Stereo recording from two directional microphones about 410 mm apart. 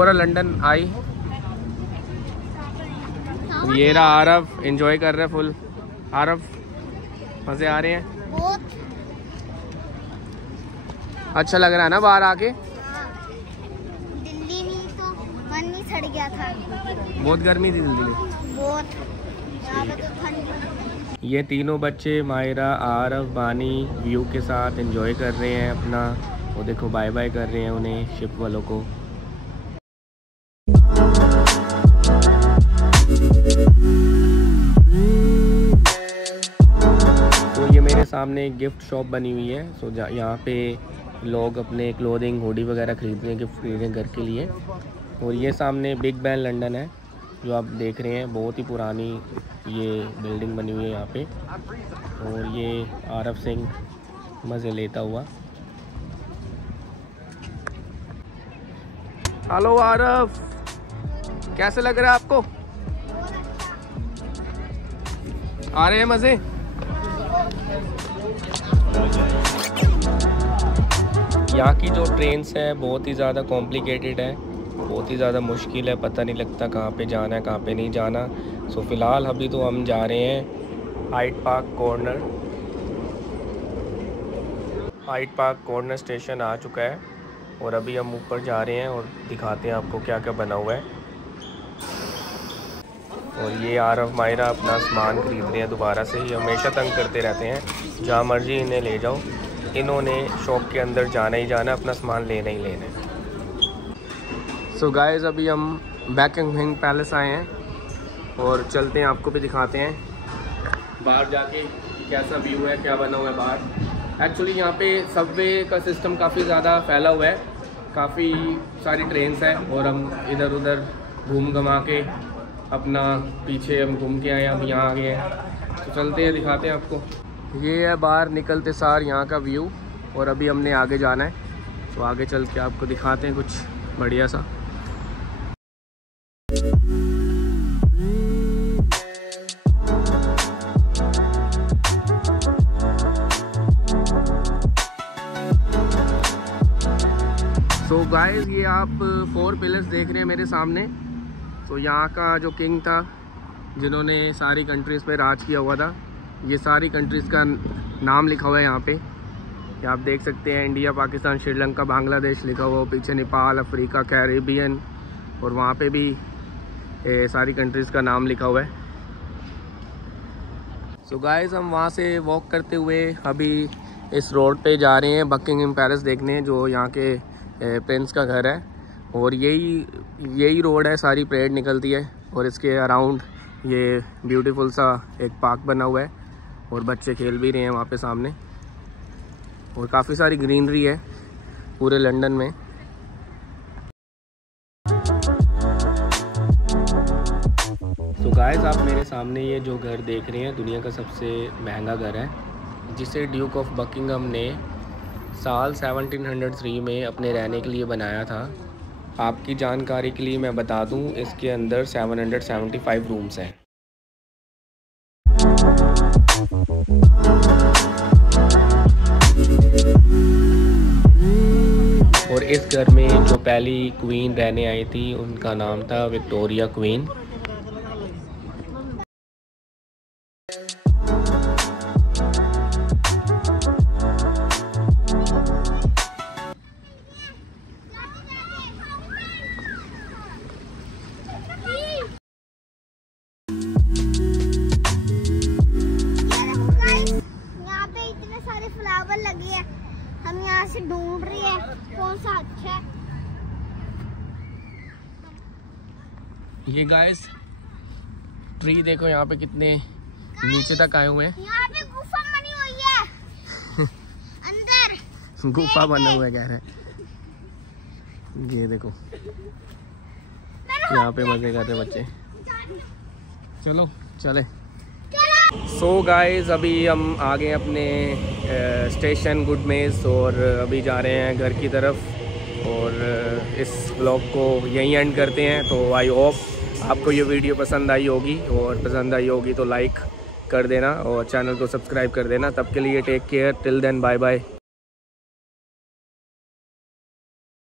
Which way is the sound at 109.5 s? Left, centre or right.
Centre.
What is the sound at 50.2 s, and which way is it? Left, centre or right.
Speech, centre.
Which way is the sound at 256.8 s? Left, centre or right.
Centre.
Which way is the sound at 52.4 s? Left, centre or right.
Centre.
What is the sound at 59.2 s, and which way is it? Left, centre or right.
Speech, centre.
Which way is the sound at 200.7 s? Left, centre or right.
Centre.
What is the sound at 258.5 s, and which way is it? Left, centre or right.
A child's voice, centre.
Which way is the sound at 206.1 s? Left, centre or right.
Centre.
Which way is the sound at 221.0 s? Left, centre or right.
Centre.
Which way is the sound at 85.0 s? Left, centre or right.
Centre.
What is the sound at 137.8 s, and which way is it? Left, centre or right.
Music, centre.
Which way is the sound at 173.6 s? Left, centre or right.
Centre.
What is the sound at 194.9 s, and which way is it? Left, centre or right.
Music, centre.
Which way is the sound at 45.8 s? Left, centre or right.
Centre.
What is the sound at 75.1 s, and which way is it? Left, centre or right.
Speech, centre.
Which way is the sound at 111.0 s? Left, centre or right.
Right.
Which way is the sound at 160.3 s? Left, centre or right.
Centre.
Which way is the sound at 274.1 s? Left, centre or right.
Centre.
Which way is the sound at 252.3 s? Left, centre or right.
Centre.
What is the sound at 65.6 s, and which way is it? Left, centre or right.
Speech, centre.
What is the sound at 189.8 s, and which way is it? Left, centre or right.
Speech, centre.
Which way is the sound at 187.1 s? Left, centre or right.
Centre.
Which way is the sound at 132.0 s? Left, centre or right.
Left.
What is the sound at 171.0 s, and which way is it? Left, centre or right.
Speech, centre.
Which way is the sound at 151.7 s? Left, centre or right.
Centre.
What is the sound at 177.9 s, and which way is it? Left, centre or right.
Speech, centre.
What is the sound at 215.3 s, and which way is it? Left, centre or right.
Music, centre.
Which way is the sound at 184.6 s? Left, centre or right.
Centre.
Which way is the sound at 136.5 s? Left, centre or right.
Centre.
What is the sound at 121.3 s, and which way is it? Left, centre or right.
Speech, centre.